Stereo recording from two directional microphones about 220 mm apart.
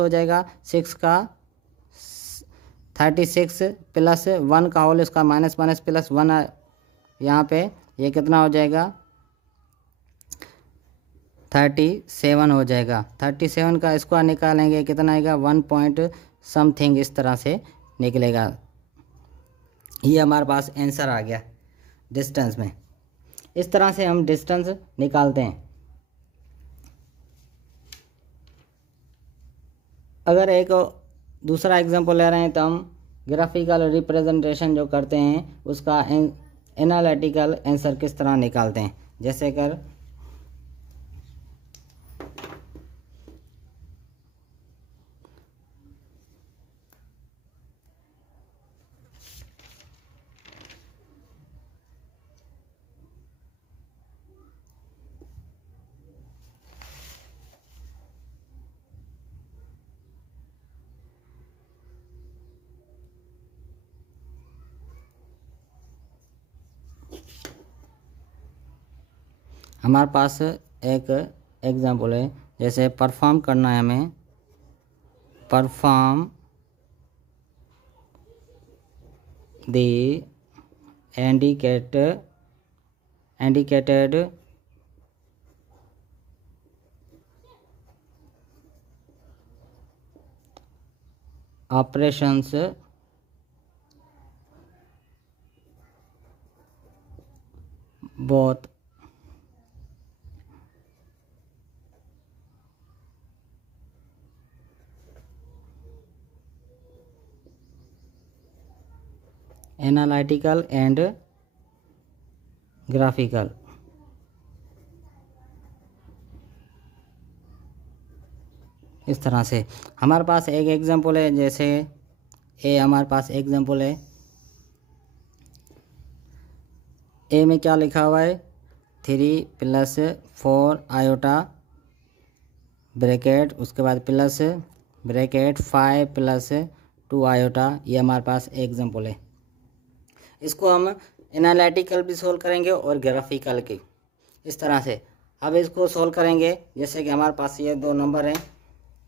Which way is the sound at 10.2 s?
45° right (ahead or behind).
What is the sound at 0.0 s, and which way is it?
Speech, 45° right (ahead or behind).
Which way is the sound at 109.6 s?
30° right (ahead or behind).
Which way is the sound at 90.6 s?
25° right (ahead or behind).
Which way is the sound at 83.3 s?
35° right (ahead or behind).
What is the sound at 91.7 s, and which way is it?
Speech, 30° right (ahead or behind).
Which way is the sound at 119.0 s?
30° right (ahead or behind).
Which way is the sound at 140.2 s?
40° right (ahead or behind).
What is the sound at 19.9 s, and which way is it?
Speech, 45° right (ahead or behind).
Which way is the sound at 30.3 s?
30° right (ahead or behind).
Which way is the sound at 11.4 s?
45° right (ahead or behind).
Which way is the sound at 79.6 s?
30° right (ahead or behind).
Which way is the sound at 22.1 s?
45° right (ahead or behind).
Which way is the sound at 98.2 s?
30° right (ahead or behind).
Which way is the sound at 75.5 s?
40° right (ahead or behind).